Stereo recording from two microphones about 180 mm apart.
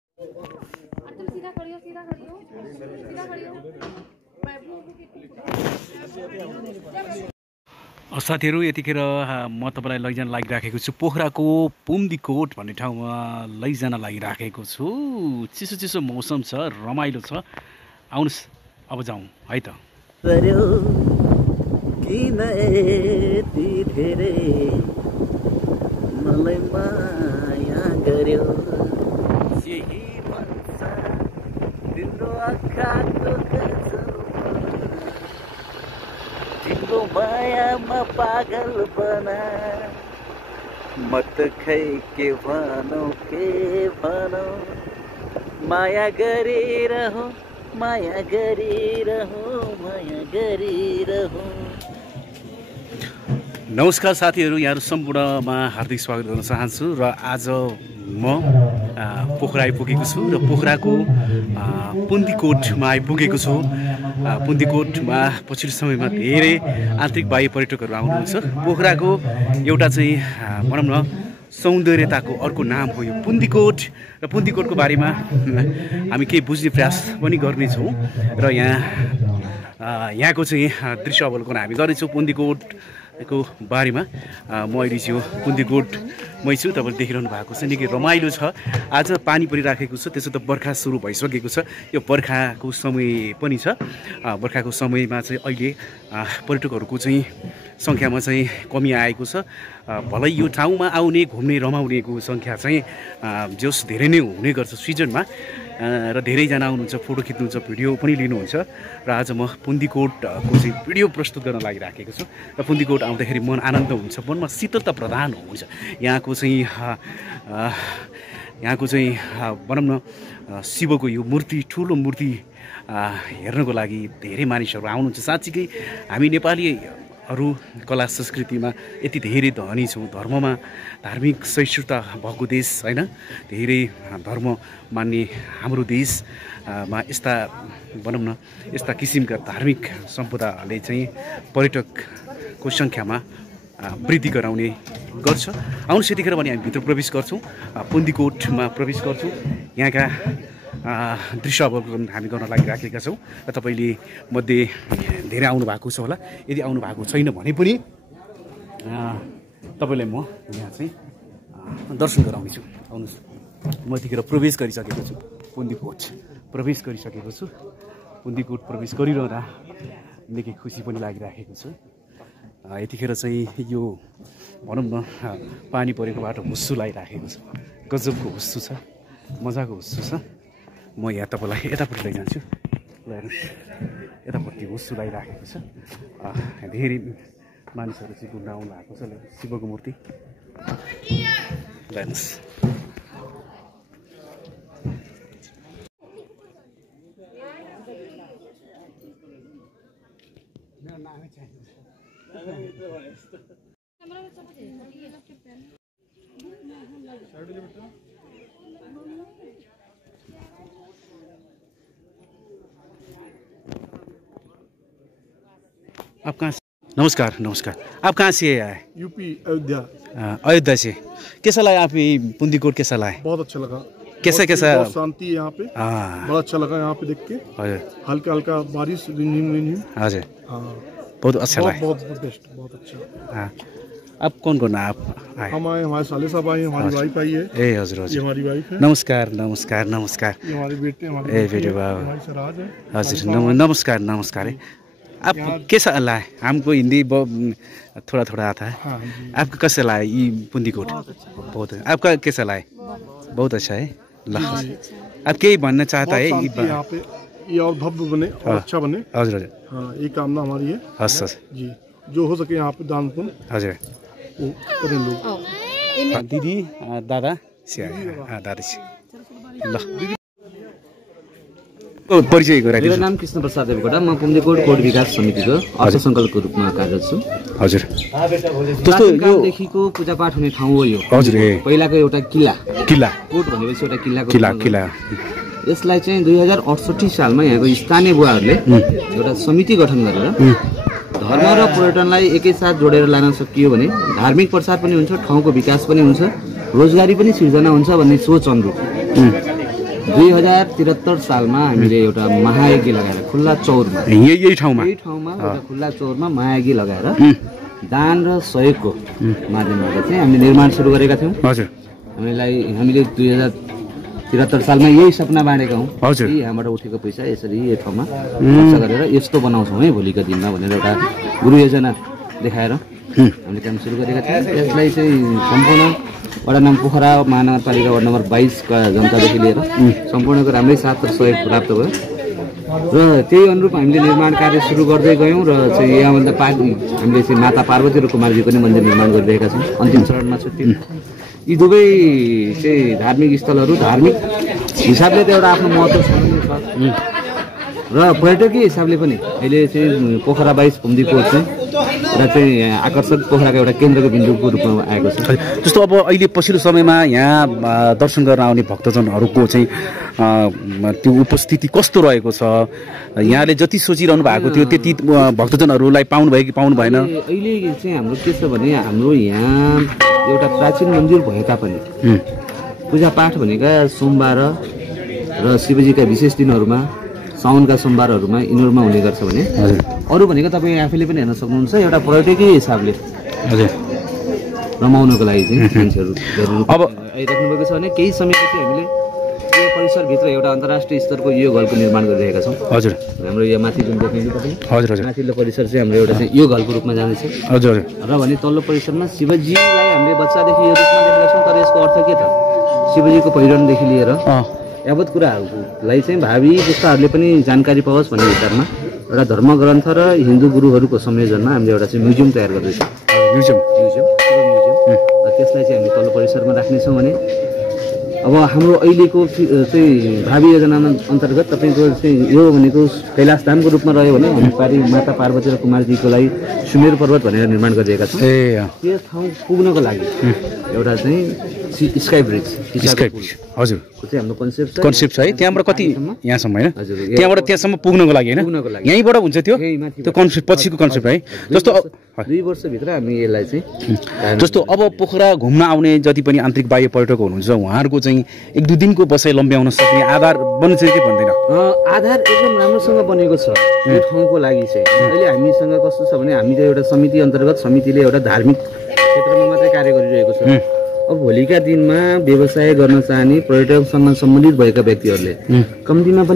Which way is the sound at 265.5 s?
40° right (ahead or behind).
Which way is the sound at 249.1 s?
Centre (ahead or behind).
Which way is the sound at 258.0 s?
10° right (ahead or behind).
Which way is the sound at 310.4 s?
15° right (ahead or behind).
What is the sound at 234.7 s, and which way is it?
A man's voice, 10° right (ahead or behind).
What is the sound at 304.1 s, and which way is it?
Speech, 10° right (ahead or behind).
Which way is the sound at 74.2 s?
10° right (ahead or behind).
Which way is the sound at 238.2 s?
65° right (ahead or behind).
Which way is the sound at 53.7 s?
Centre (ahead or behind).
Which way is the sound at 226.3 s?
25° right (ahead or behind).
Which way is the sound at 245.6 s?
5° right (ahead or behind).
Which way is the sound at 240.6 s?
50° right (ahead or behind).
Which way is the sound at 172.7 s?
10° right (ahead or behind).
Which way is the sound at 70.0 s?
Centre (ahead or behind).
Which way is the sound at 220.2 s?
5° right (ahead or behind).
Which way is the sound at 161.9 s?
15° right (ahead or behind).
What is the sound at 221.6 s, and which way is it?
Speech, 25° left (ahead or behind).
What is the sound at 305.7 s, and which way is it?
Speech, 25° right (ahead or behind).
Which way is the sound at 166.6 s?
10° right (ahead or behind).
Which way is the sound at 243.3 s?
5° right (ahead or behind).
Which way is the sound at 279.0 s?
20° left (ahead or behind).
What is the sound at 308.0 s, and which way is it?
Speech, 20° right (ahead or behind).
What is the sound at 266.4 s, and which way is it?
Speech, 30° right (ahead or behind).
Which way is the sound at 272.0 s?
10° right (ahead or behind).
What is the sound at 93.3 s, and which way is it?
Speech, 10° right (ahead or behind).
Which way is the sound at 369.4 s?
35° right (ahead or behind).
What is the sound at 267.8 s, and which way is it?
Speech, centre (ahead or behind).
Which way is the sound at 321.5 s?
15° right (ahead or behind).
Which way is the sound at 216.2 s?
5° left (ahead or behind).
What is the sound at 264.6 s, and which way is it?
Speech, 35° right (ahead or behind).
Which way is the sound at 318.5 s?
10° right (ahead or behind).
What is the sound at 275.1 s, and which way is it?
A man's voice, 25° right (ahead or behind).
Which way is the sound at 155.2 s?
15° right (ahead or behind).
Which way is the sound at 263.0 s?
10° right (ahead or behind).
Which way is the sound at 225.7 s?
5° right (ahead or behind).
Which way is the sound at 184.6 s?
15° right (ahead or behind).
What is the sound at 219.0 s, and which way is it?
A man's voice, 20° right (ahead or behind).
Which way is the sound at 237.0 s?
65° right (ahead or behind).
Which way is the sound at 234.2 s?
25° right (ahead or behind).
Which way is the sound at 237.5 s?
5° left (ahead or behind).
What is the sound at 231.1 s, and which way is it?
A man's voice, 5° right (ahead or behind).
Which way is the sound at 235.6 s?
25° right (ahead or behind).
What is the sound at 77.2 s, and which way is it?
A man's voice, 10° right (ahead or behind).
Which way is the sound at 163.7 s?
15° right (ahead or behind).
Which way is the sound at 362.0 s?
10° right (ahead or behind).